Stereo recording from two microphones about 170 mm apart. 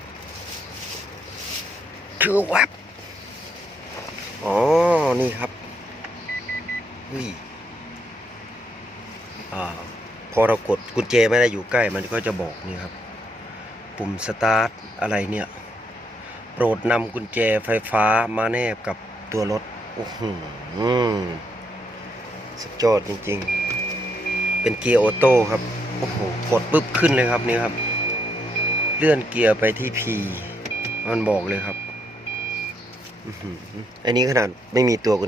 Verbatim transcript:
คือแวบอ๋อนี่ครับนี่อ่าพอเรากดกุญแจไม่ได้อยู่ใกล้มันก็จะบอกนี่ครับปุ่มสตาร์ทอะไรเนี่ยโปรดนำกุญแจไฟฟ้ามาแนบกับตัวรถโอ้โหสุดยอดจริงๆเป็นเกียร์ออโต้ครับโอ้โหกดปุ๊บขึ้นเลยครับนี่ครับเลื่อนเกียร์ไปที่ P มันบอกเลยครับอันนี้ขนาดไม่มีตัวกุญ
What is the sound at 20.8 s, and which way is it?
Speech, 25° right (ahead or behind).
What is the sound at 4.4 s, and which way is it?
Speech, 5° right (ahead or behind).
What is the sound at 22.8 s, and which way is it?
Speech, 20° right (ahead or behind).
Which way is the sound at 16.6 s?
10° right (ahead or behind).